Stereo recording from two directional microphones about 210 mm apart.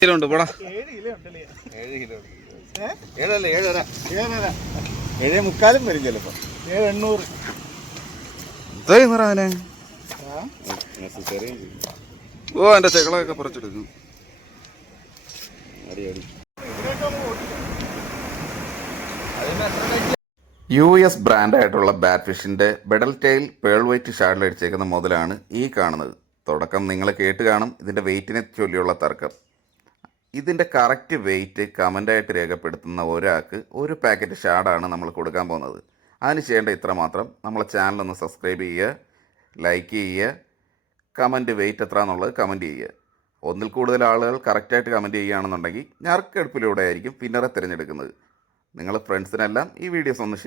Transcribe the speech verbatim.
Kilo ഉണ്ട് പോടാ. ഏഴ് കിലോ ഉണ്ടല്ലേ? ഏഴ് കിലോ ഏഴല്ല ഏഴര ഏഴര ഏഴേ മുക്കാലും വരും ചിലപ്പോ. ഏഴ് എണ്ണൂറ് ഇത്രയും നിറാനെ. ഓ എന്റെ ചെകളൊക്കെ പറിച്ചെടുക്കും. U S ബ്രാൻഡായിട്ടുള്ള bat ഫിഷിന്റെ ബെഡൽ tail pearl white ഷാഡിൽ അടിച്ചേക്കുന്ന മുതലാണ് ഈ കാണുന്നത്. തുടക്കം നിങ്ങൾ കേട്ട് കാണും ഇതിൻ്റെ വെയ്റ്റിനെ ചൊല്ലിയുള്ള തർക്കം. ഇതിൻ്റെ കറക്റ്റ് വെയ്റ്റ് കമൻ്റായിട്ട് രേഖപ്പെടുത്തുന്ന ഒരാൾക്ക് ഒരു പാക്കറ്റ് ഷാഡാണ് നമ്മൾ കൊടുക്കാൻ പോകുന്നത്. അതിന് ചെയ്യേണ്ട ഇത്ര മാത്രം, നമ്മളെ ചാനലൊന്ന് സബ്സ്ക്രൈബ് ചെയ്യുക, ലൈക്ക് ചെയ്യുക, കമൻറ്റ് വെയ്റ്റ് എത്ര എന്നുള്ളത് കമൻറ്റ് ചെയ്യുക. ഒന്നിൽ കൂടുതൽ ആളുകൾ കറക്റ്റായിട്ട് കമൻറ്റ് ചെയ്യുകയാണെന്നുണ്ടെങ്കിൽ ഞറുക്കെടുപ്പിലൂടെ ആയിരിക്കും വിന്നറെ തിരഞ്ഞെടുക്കുന്നത്. നിങ്ങൾ ഫ്രണ്ട്സിനെല്ലാം ഈ വീഡിയോസ് ഒന്ന്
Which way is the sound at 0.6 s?
20° right (ahead or behind).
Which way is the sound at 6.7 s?
15° right (ahead or behind).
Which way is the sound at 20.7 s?
20° right (ahead or behind).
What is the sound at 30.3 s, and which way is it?
Speech, 20° right (ahead or behind).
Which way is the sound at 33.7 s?
20° right (ahead or behind).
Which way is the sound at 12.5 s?
Centre (ahead or behind).